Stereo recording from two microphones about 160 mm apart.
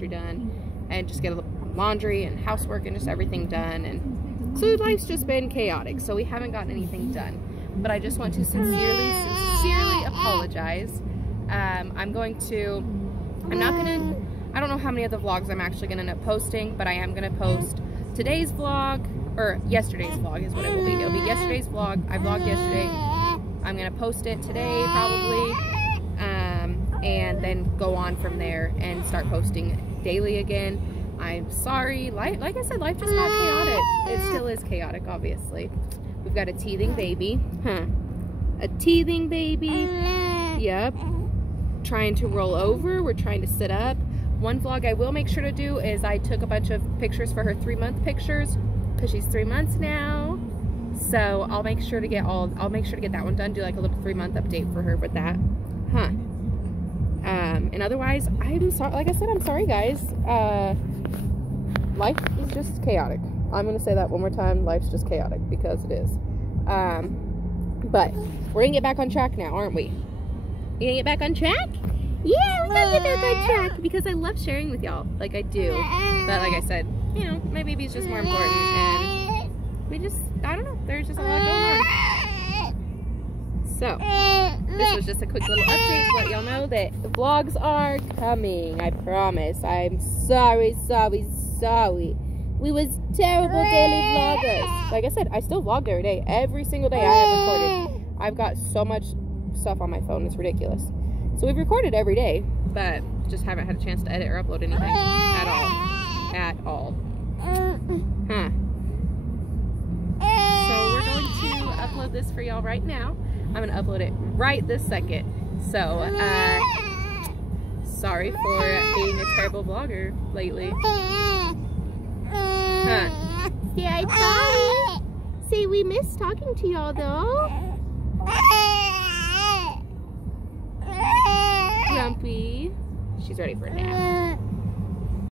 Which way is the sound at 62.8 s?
10° left (ahead or behind).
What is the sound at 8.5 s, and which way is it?
Speech, 30° right (ahead or behind).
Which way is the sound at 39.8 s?
35° right (ahead or behind).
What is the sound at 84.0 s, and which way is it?
Speech, 35° right (ahead or behind).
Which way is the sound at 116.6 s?
35° right (ahead or behind).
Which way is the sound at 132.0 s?
Centre (ahead or behind).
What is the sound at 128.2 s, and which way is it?
Baby cry, 40° right (ahead or behind).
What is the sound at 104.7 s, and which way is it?
Speech, 30° right (ahead or behind).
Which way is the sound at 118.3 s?
35° right (ahead or behind).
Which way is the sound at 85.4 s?
40° right (ahead or behind).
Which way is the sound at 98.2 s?
5° right (ahead or behind).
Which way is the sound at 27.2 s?
Centre (ahead or behind).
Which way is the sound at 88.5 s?
15° left (ahead or behind).